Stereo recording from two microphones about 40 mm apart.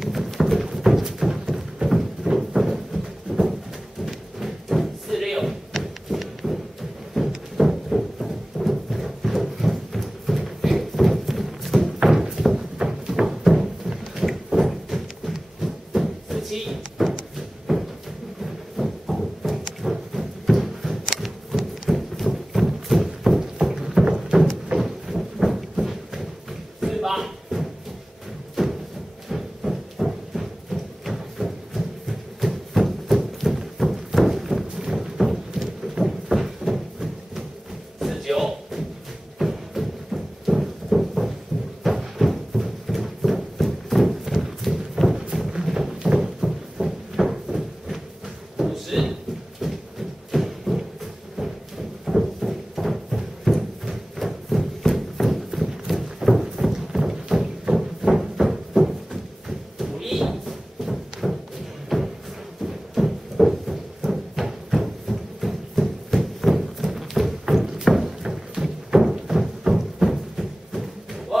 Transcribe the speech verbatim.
四六。四七。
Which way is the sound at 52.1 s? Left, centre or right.
Centre.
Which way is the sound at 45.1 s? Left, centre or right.
Centre.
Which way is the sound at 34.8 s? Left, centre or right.
Centre.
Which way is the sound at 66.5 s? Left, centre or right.
Centre.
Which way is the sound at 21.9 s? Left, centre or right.
Centre.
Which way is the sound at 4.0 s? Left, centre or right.
Centre.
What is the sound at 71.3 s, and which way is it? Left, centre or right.
Music, centre.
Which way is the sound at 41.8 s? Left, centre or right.
Centre.